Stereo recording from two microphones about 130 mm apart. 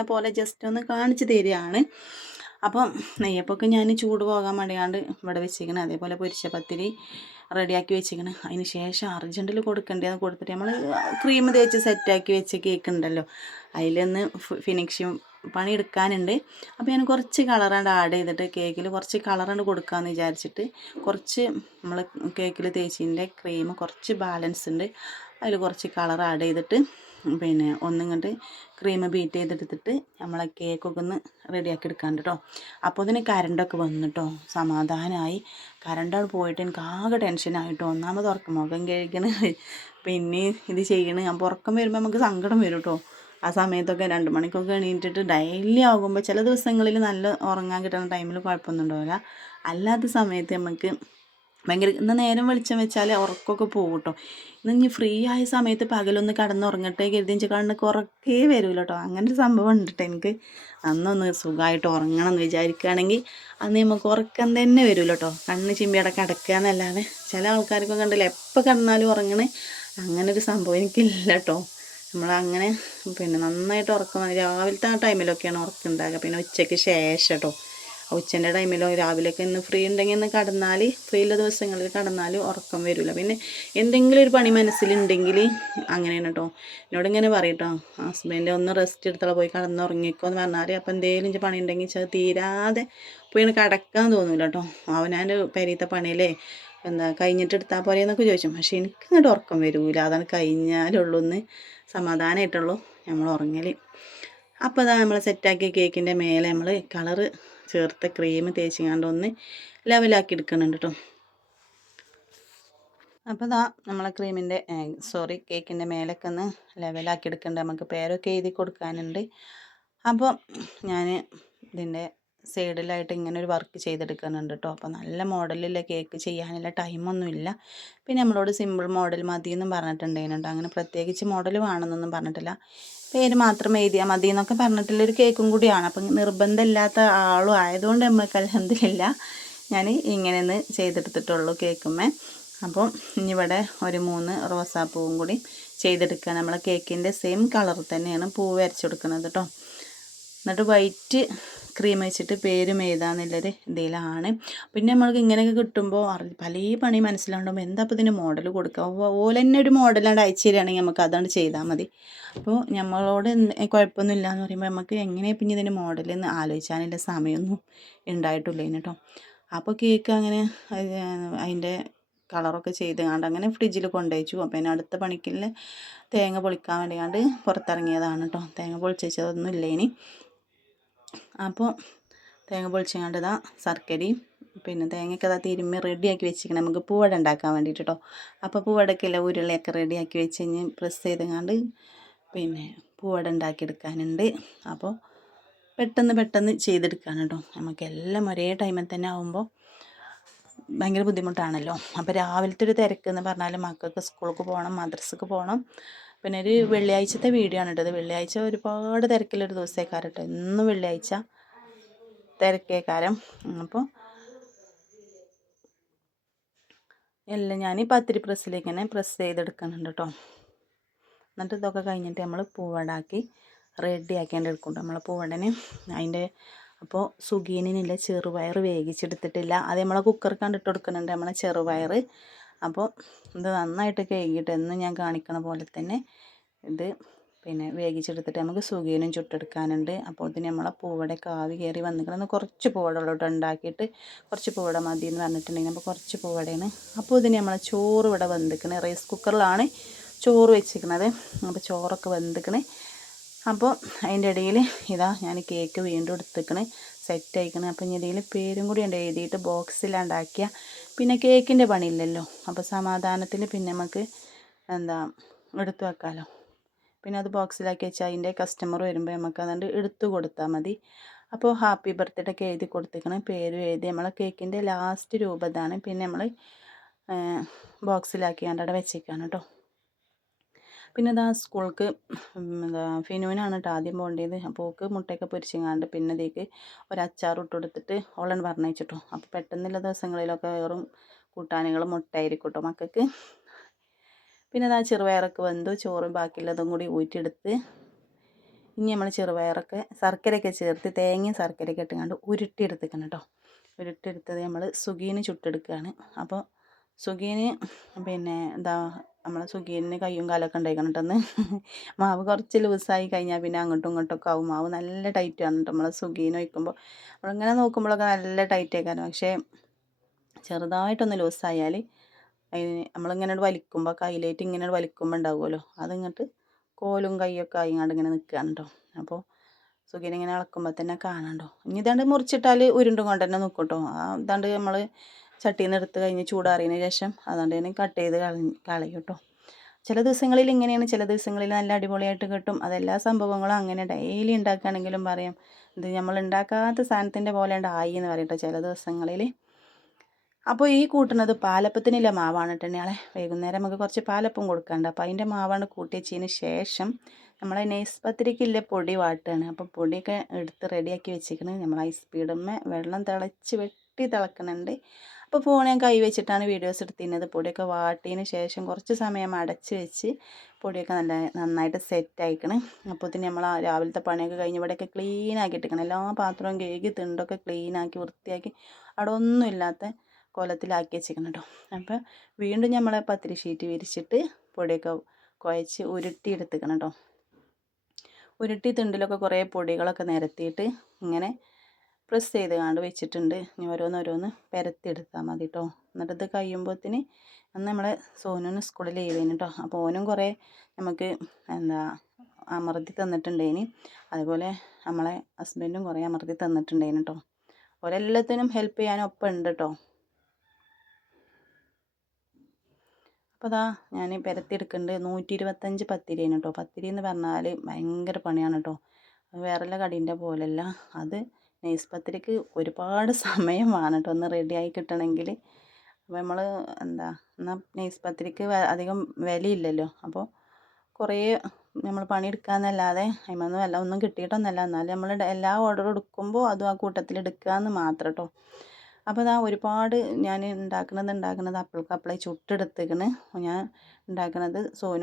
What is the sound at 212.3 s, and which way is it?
Speech, 10° left (ahead or behind).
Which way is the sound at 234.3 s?
5° left (ahead or behind).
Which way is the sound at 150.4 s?
5° right (ahead or behind).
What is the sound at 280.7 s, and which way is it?
Whispering, 10° left (ahead or behind).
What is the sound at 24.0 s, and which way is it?
Speech, 5° left (ahead or behind).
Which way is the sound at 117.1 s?
5° left (ahead or behind).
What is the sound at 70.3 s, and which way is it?
Speech, 10° right (ahead or behind).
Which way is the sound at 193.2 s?
Centre (ahead or behind).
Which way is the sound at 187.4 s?
Centre (ahead or behind).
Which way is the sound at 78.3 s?
10° right (ahead or behind).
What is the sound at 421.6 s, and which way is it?
Speech, 10° left (ahead or behind).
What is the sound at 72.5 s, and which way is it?
Speech, 10° right (ahead or behind).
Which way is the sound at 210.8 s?
5° left (ahead or behind).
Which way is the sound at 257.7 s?
5° left (ahead or behind).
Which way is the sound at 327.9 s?
5° left (ahead or behind).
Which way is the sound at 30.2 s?
Centre (ahead or behind).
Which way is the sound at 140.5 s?
5° right (ahead or behind).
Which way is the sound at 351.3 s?
10° left (ahead or behind).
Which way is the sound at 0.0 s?
Centre (ahead or behind).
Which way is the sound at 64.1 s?
5° right (ahead or behind).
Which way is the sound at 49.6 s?
Centre (ahead or behind).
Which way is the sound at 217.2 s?
10° left (ahead or behind).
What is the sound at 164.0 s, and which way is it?
A woman's voice, 5° right (ahead or behind).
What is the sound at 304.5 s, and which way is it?
A woman's voice, 10° left (ahead or behind).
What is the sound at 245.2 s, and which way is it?
Speech, centre (ahead or behind).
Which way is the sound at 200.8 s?
Centre (ahead or behind).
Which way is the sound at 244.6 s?
10° right (ahead or behind).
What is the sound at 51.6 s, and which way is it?
Speech, 5° right (ahead or behind).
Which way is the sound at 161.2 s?
Centre (ahead or behind).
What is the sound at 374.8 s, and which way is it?
Speech, 10° left (ahead or behind).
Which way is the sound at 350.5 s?
10° left (ahead or behind).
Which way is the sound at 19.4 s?
10° right (ahead or behind).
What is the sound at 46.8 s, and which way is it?
Speech, 5° right (ahead or behind).